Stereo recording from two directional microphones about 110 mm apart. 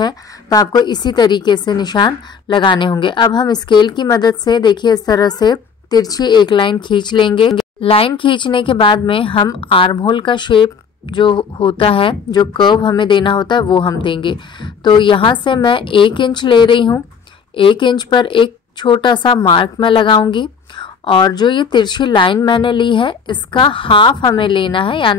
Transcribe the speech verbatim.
है तो आपको इसी तरीके से निशान लगाने होंगे। अब हम स्केल की मदद से देखिए इस तरह से तिरछी एक लाइन खींच लेंगे। लाइन खींचने के बाद में हम आर्म होल का शेप जो होता है, जो कर्व हमें देना होता है वो हम देंगे। तो यहाँ से मैं एक इंच ले रही हूँ, एक इंच पर एक छोटा सा मार्क मैं लगाऊंगी और जो ये तिरछी लाइन मैंने ली है इसका हाफ हमें लेना है, यानी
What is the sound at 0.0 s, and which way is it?
A woman's voice, 35° left (ahead or behind).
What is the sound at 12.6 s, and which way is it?
A woman's voice, 45° left (ahead or behind).